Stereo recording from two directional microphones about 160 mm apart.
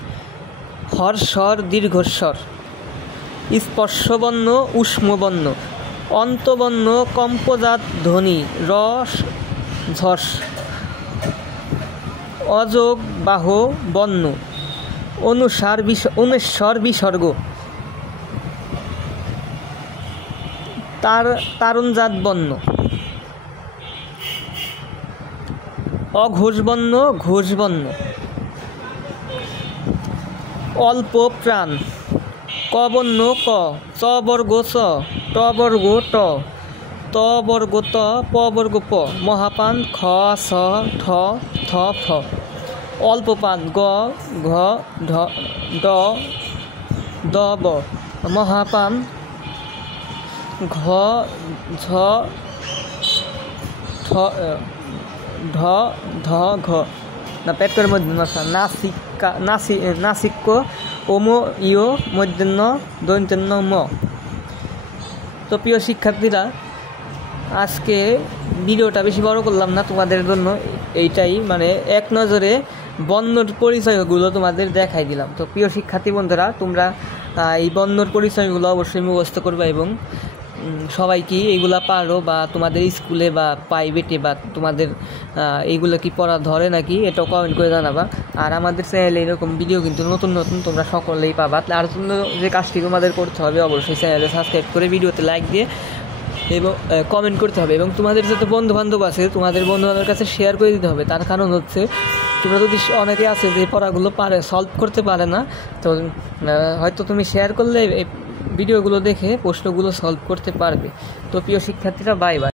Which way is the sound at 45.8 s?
40° left (ahead or behind).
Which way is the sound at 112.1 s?
10° left (ahead or behind).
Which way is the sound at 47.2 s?
35° left (ahead or behind).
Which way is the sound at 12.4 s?
25° left (ahead or behind).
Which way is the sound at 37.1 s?
40° left (ahead or behind).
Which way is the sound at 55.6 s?
35° left (ahead or behind).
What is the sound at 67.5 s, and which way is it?
A man's voice, 25° left (ahead or behind).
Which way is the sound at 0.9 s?
35° left (ahead or behind).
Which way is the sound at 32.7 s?
30° left (ahead or behind).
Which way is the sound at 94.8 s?
45° left (ahead or behind).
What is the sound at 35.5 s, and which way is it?
Speech, 20° left (ahead or behind).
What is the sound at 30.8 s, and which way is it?
Speech, 30° left (ahead or behind).